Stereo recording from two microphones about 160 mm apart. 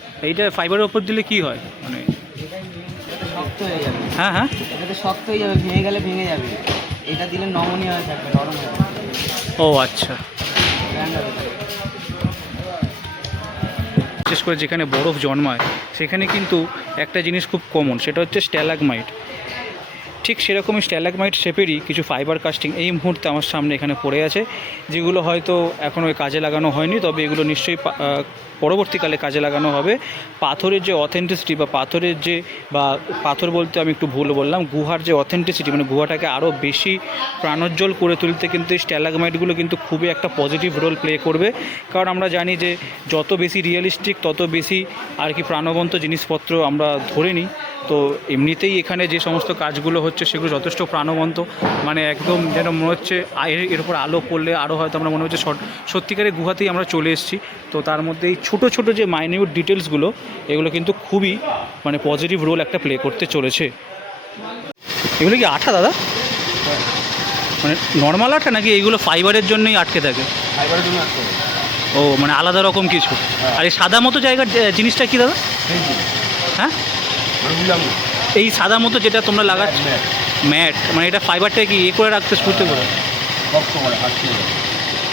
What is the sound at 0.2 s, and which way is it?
Speech, 15° right (ahead or behind).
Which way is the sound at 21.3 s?
10° right (ahead or behind).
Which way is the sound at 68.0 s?
10° right (ahead or behind).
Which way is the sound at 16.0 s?
15° right (ahead or behind).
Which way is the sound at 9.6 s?
5° right (ahead or behind).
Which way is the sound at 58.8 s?
Centre (ahead or behind).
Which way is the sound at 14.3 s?
5° right (ahead or behind).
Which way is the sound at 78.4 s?
10° right (ahead or behind).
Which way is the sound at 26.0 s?
5° right (ahead or behind).